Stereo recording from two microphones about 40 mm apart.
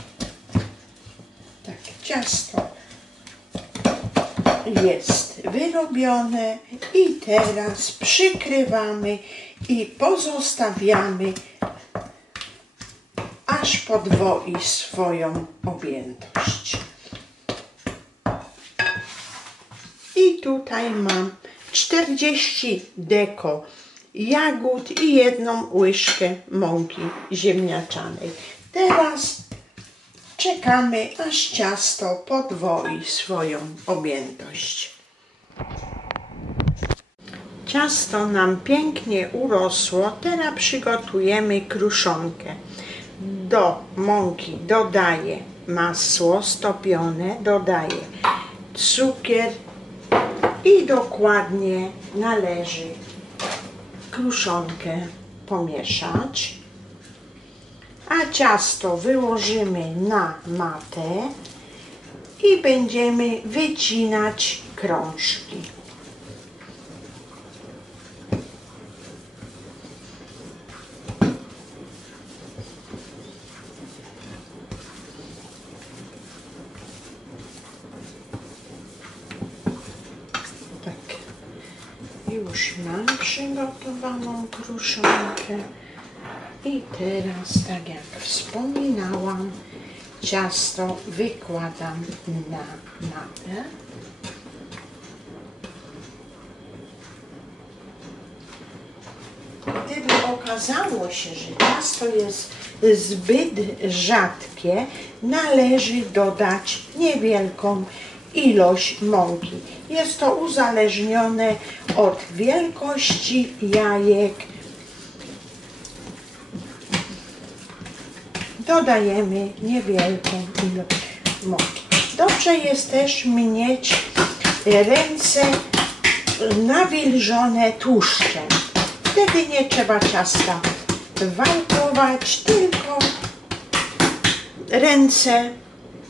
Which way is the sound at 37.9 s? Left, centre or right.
Centre.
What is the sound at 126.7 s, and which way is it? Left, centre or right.
Speech, centre.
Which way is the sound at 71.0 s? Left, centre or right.
Centre.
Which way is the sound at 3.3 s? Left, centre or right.
Centre.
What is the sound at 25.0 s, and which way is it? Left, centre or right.
Speech, centre.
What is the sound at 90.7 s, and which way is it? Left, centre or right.
A woman's voice, centre.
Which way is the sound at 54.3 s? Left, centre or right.
Centre.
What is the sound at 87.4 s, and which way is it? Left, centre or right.
A woman's voice, centre.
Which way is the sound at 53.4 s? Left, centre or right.
Centre.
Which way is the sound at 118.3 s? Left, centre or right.
Centre.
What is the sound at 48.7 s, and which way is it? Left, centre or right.
Speech, centre.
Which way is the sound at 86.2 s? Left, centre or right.
Centre.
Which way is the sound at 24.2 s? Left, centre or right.
Centre.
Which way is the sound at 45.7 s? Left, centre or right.
Centre.